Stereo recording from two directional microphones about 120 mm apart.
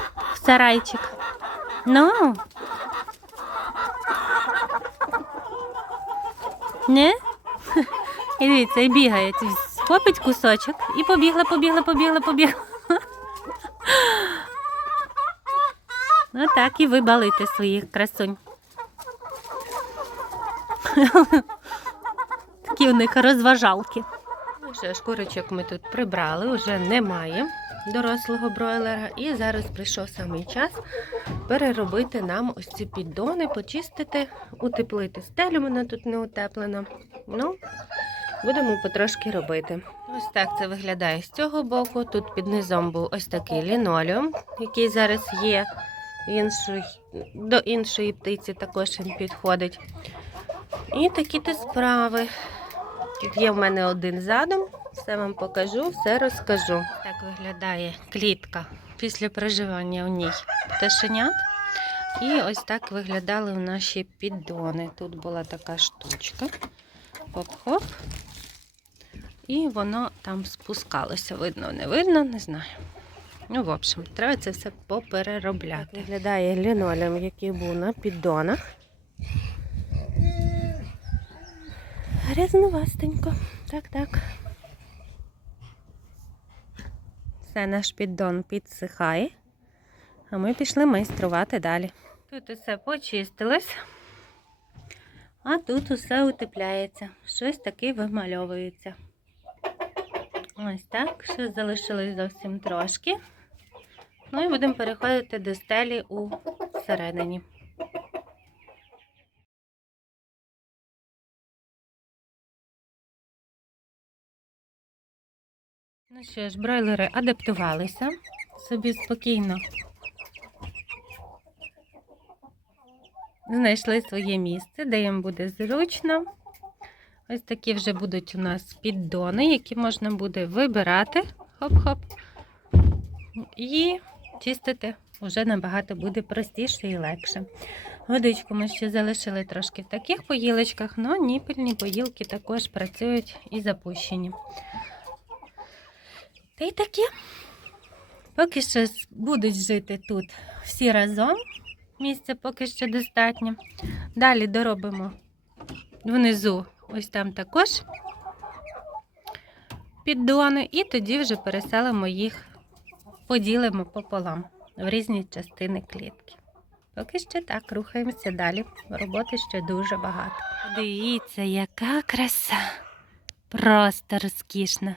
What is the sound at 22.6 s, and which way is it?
A woman's voice, 5° right (ahead or behind).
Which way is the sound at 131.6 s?
5° left (ahead or behind).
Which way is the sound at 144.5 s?
25° left (ahead or behind).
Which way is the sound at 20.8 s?
5° right (ahead or behind).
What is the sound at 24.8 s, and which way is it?
A woman's voice, 15° left (ahead or behind).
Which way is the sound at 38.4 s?
40° left (ahead or behind).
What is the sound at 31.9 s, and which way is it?
A woman's voice, centre (ahead or behind).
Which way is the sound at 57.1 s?
5° right (ahead or behind).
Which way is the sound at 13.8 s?
5° right (ahead or behind).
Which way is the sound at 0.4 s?
5° left (ahead or behind).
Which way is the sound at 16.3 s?
10° right (ahead or behind).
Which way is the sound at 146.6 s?
5° right (ahead or behind).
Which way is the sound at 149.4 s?
55° right (ahead or behind).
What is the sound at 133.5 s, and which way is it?
Speech, centre (ahead or behind).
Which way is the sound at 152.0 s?
Centre (ahead or behind).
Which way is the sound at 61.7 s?
Centre (ahead or behind).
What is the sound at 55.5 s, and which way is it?
Speech, 45° left (ahead or behind).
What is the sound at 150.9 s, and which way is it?
Speech, 55° right (ahead or behind).